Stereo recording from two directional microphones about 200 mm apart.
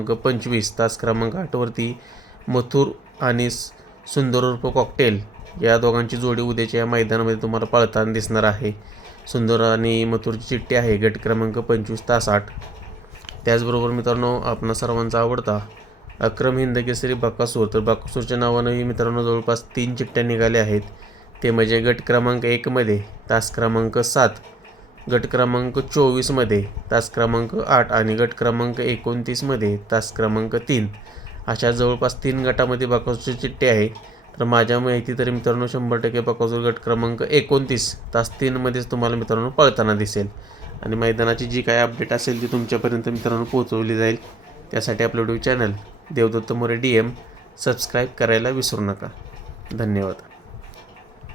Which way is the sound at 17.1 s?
20° right (ahead or behind).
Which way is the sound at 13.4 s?
20° right (ahead or behind).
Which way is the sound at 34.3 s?
20° right (ahead or behind).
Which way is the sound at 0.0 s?
20° right (ahead or behind).